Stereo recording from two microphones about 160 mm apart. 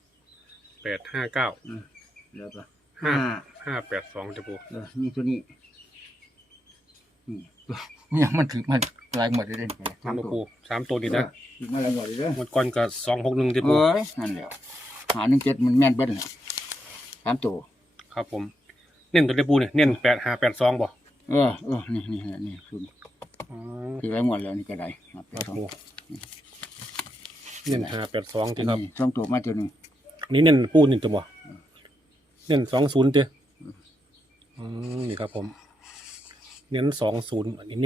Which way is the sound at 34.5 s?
25° right (ahead or behind).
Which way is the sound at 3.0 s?
Centre (ahead or behind).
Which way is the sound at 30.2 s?
30° right (ahead or behind).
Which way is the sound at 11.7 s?
35° left (ahead or behind).